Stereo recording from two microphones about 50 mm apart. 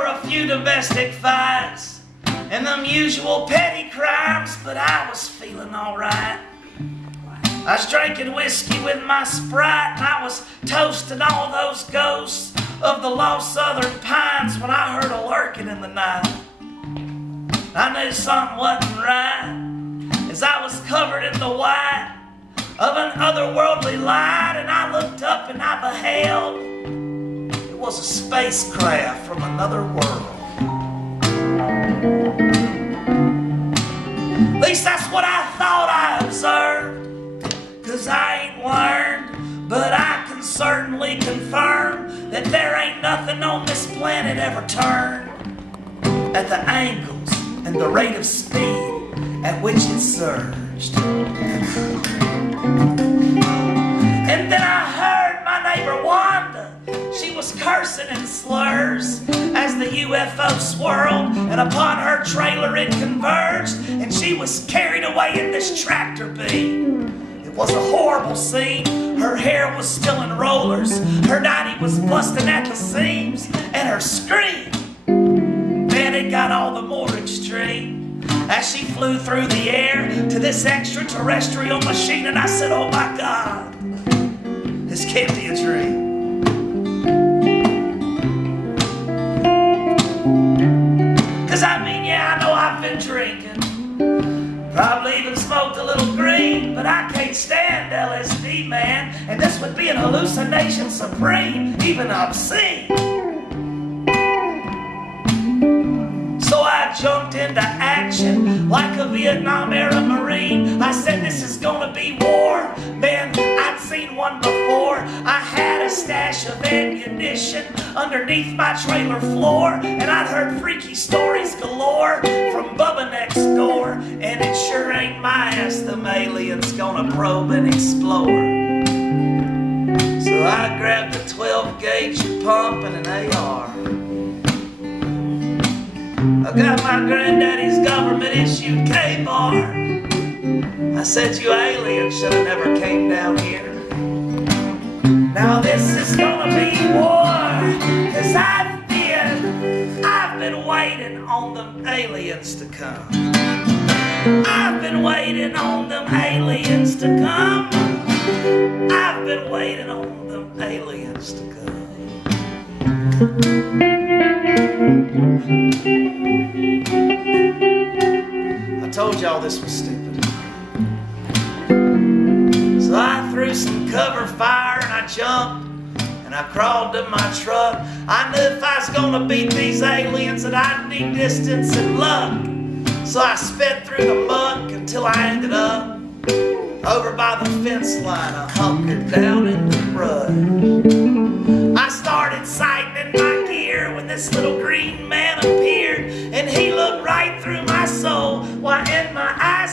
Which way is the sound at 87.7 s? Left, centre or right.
Centre.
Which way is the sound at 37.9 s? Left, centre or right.
Centre.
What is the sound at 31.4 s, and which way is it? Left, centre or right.
Music, centre.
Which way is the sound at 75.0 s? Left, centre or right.
Left.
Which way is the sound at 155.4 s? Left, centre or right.
Centre.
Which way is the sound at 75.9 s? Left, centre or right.
Centre.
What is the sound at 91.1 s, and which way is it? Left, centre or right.
Music, centre.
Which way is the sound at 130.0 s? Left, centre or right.
Centre.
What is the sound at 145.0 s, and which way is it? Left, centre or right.
Music, right.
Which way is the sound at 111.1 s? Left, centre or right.
Centre.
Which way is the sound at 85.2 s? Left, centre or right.
Centre.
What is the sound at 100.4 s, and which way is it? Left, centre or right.
Speech, right.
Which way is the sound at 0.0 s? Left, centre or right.
Centre.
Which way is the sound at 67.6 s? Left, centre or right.
Centre.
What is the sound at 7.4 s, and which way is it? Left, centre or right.
Speech, centre.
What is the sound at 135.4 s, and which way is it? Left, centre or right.
Music, centre.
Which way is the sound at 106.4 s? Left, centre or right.
Centre.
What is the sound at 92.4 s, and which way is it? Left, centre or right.
Music, right.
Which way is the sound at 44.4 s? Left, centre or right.
Centre.